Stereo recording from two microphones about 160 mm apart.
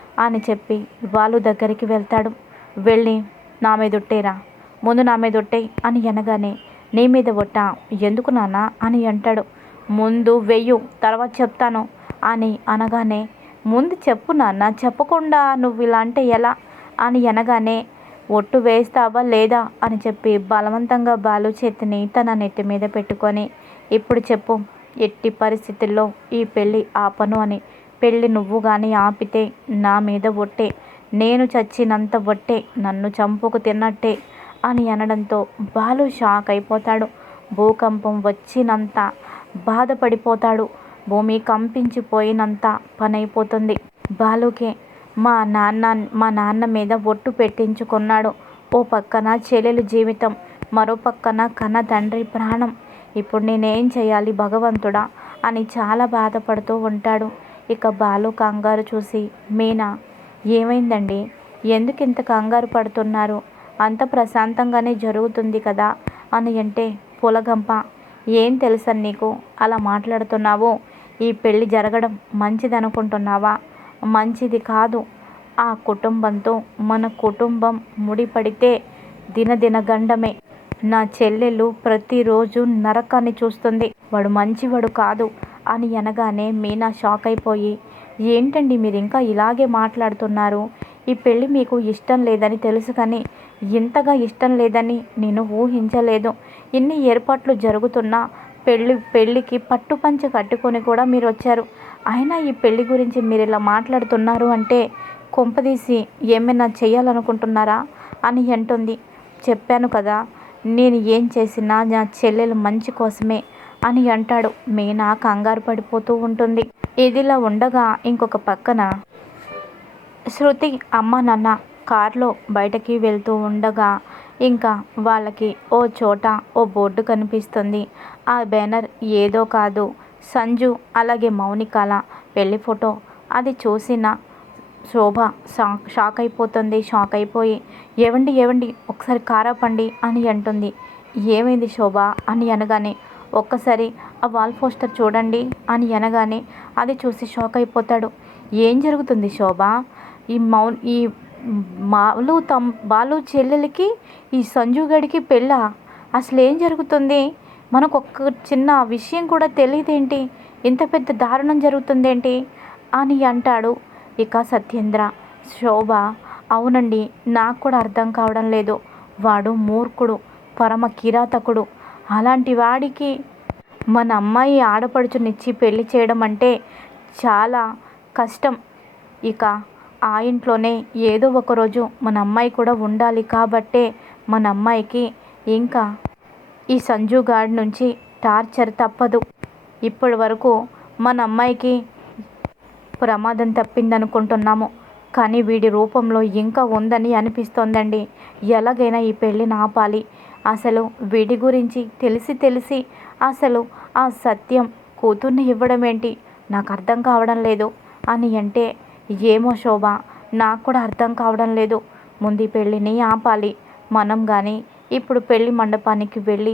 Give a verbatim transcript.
అని చెప్పి వాళ్ళు దగ్గరికి వెళ్తాడు. వెళ్ళి నా మీద ఒట్టేరా, ముందు నా మీద ఒట్టేయి అని అనగానే నీ మీద ఒట్ట ఎందుకు నాన్న అని అంటాడు. ముందు వెయ్యు తర్వాత చెప్తాను అని అనగానే ముందు చెప్పు నాన్న, చెప్పకుండా నువ్వు ఇలా అంటే ఎలా అని అనగానే ఒట్టు వేస్తావా లేదా అని చెప్పి బలవంతంగా బాలు చేతిని తన నెత్తి మీద పెట్టుకొని ఇప్పుడు చెప్పు, ఎట్టి పరిస్థితుల్లో ఈ పెళ్ళి ఆపను అని. పెళ్ళి నువ్వు కానీ ఆపితే నా మీద ఒట్టే, నేను చచ్చినంత ఒట్టే, నన్ను చంపుకు తిన్నట్టే అని అనడంతో బాలు షాక్ అయిపోతాడు. భూకంపం వచ్చినంత బాధపడిపోతాడు. భూమి కంపించిపోయినంత పని అయిపోతుంది బాలుకే. మా నాన్న మా నాన్న మీద ఒట్టు పెట్టించుకున్నాడు. ఓ పక్కన చెల్లెలు జీవితం, మరో పక్కన కన్న తండ్రి ప్రాణం. ఇప్పుడు నేనేం చేయాలి భగవంతుడా అని చాలా బాధపడుతూ ఉంటాడు. ఇక బాలు కంగారు చూసి మీనా ఏమైందండి, ఎందుకు ఇంత కంగారు పడుతున్నారు, అంత ప్రశాంతంగానే జరుగుతుంది కదా అని అంటే పొలగంప ఏం తెలుసని నీకు అలా మాట్లాడుతున్నావు, ఈ పెళ్ళి జరగడం మంచిదనుకుంటున్నావా, మంచిది కాదు. ఆ కుటుంబంతో మన కుటుంబం ముడిపడితే దినదిన గండమే. నా చెల్లెలు ప్రతిరోజు నరకాన్ని చూస్తుంది, వాడు మంచివాడు కాదు అని అనగానే మీనా షాక్ అయిపోయి ఏంటండి మీరు ఇంకా ఇలాగే మాట్లాడుతున్నారు, ఈ పెళ్ళి మీకు ఇష్టం లేదని తెలుసు కానీ ఇంతగా ఇష్టం లేదని నేను ఊహించలేదు. ఇన్ని ఏర్పాట్లు జరుగుతున్నా పెళ్ళి పెళ్ళికి పట్టుపంచ కట్టుకొని కూడా మీరు వచ్చారు, అయినా ఈ పెళ్ళి గురించి మీరు ఇలా మాట్లాడుతున్నారు అంటే కొంపదీసి ఏమైనా చేయాలనుకుంటున్నారా అని అంటుంది. చెప్పాను కదా నేను ఏం చేసినా నా చెల్లెలు మంచి కోసమే అని అంటాడు. మీనా కంగారు పడిపోతూ ఉంటుంది. ఇదిలా ఉండగా ఇంకొక పక్కన శృతి అమ్మ నాన్న కారులో బయటకి వెళ్తూ ఉండగా ఇంకా వాళ్ళకి ఓ చోట ఓ బోర్డు కనిపిస్తుంది. ఆ బ్యానర్ ఏదో కాదు సంజు అలాగే మౌనికాల పెళ్లి ఫోటో. అది చూసిన శోభ షాక్ షాక్ అయిపోతుంది. షాక్ అయిపోయి ఏవండి ఏవండి ఒకసారి కారాపండి అని అంటుంది. ఏమైంది శోభ అని అనగానే ఒక్కసారి ఆ వాల్ పోస్టర్ చూడండి అని అనగానే అది చూసి షాక్ అయిపోతాడు. ఏం జరుగుతుంది శోభ, ఈ మౌ ఈ బాలు తమ్ బాలు చెల్లెలకి ఈ సంజు గడికి పెళ్ళ, అసలు ఏం జరుగుతుంది, మనకు ఒక్క చిన్న విషయం కూడా తెలియదేంటి, ఇంత పెద్ద దారుణం జరుగుతుందేంటి అని అంటాడు. ఇక సత్యేంద్ర శోభ అవునండి నాకు కూడా అర్థం కావడం లేదు, వాడు మూర్ఖుడు పరమ కిరాతకుడు, అలాంటి వాడికి మన అమ్మాయి ఆడపడుచునిచ్చి పెళ్లి చేయడం అంటే చాలా కష్టం. ఇక ఆ ఇంట్లోనే ఏదో ఒకరోజు మన అమ్మాయి కూడా ఉండాలి కాబట్టే మన అమ్మాయికి ఇంకా ఈ సంజు గాడి నుంచి టార్చర్ తప్పదు. ఇప్పటి వరకు మన అమ్మాయికి ప్రమాదం తప్పిందనుకుంటున్నాము కానీ వీడి రూపంలో ఇంకా ఉందని అనిపిస్తోందండి. ఎలాగైనా ఈ పెళ్ళిని ఆపాలి. అసలు వీడి గురించి తెలిసి తెలిసి అసలు ఆ సత్యం కూతుర్ని ఇవ్వడం ఏంటి నాకు అర్థం కావడం లేదు అని అంటే ఏమో శోభ నాకు కూడా అర్థం కావడం లేదు, ముందు ఈ పెళ్ళిని ఆపాలి. మనం కానీ ఇప్పుడు పెళ్లి మండపానికి వెళ్ళి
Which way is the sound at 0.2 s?
15° left (ahead or behind).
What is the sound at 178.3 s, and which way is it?
A woman's voice, 5° right (ahead or behind).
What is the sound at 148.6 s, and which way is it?
Speech, 5° right (ahead or behind).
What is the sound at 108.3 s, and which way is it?
A woman's voice, 15° left (ahead or behind).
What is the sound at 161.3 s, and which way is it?
A woman's voice, 5° left (ahead or behind).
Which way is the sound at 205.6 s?
15° left (ahead or behind).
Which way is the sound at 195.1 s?
15° left (ahead or behind).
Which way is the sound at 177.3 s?
Centre (ahead or behind).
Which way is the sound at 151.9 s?
15° left (ahead or behind).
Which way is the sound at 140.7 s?
20° left (ahead or behind).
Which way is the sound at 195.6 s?
15° left (ahead or behind).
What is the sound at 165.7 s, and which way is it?
A woman's voice, 20° left (ahead or behind).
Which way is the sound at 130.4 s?
5° right (ahead or behind).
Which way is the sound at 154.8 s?
20° left (ahead or behind).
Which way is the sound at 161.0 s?
15° left (ahead or behind).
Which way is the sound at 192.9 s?
15° left (ahead or behind).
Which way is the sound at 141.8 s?
20° left (ahead or behind).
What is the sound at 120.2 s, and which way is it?
A woman's voice, 15° left (ahead or behind).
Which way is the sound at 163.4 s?
Centre (ahead or behind).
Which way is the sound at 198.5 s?
15° left (ahead or behind).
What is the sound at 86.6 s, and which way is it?
A woman's voice, 15° left (ahead or behind).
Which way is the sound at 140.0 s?
15° left (ahead or behind).